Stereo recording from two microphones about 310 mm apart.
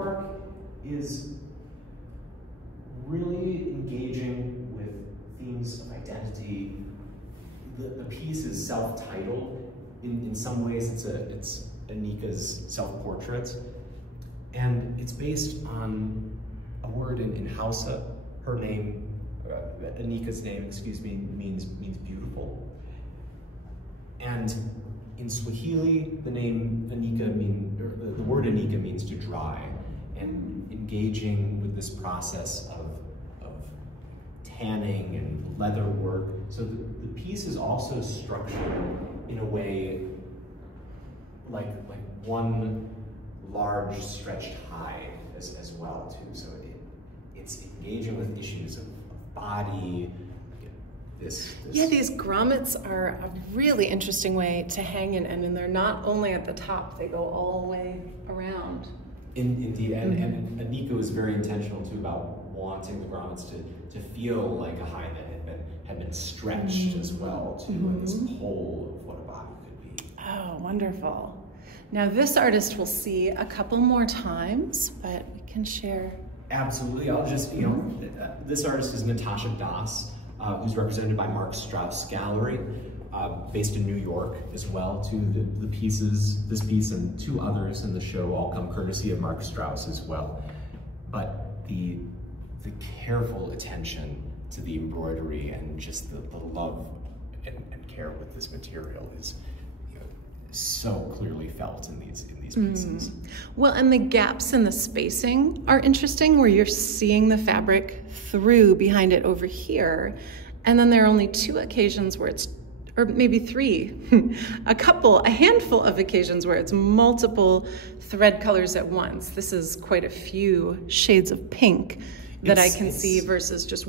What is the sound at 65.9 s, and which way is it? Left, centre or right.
A woman's voice, right.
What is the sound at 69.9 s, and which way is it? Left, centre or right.
A woman's voice, right.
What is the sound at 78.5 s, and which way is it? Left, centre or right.
A woman's voice, right.